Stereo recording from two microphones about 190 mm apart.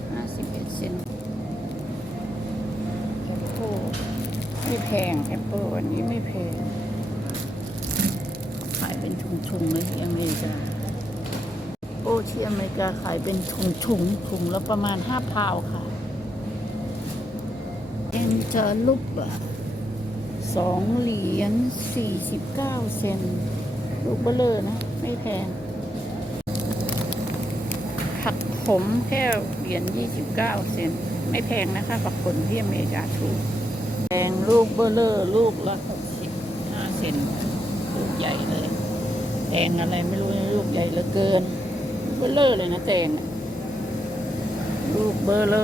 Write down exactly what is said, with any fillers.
ห้าสิบเอ็ดเซนแอปเปิลไม่แพงแอปเปิลอันนี้ไม่แพงขายเป็นถุงๆเลยที่อเมริกาโอ้ที่อเมริกาขายเป็นถุงถุงถุงละประมาณห้าพาวค่ะเอ็นจาลุปอะสองเหรียญสี่สิบเก้าเซนลูกเบลเลอร์นะไม่แพงผักขมแค่เหรียญยี่สิบเก้าเซนไม่แพงนะคะผักขมที่อเมริกาถูกแพงลูกเบลเลอร์ลูกละหกสิบห้าเซนลูกใหญ่เลยแตงอะไรไม่รู้ลูกใหญ่เหลือเกินเบลเลอร์เลยนะแตงลูกเบลเลอร์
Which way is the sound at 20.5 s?
15° left (ahead or behind).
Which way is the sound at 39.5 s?
30° right (ahead or behind).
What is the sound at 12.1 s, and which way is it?
Speech, 20° left (ahead or behind).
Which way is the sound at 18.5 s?
45° left (ahead or behind).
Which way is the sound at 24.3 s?
20° left (ahead or behind).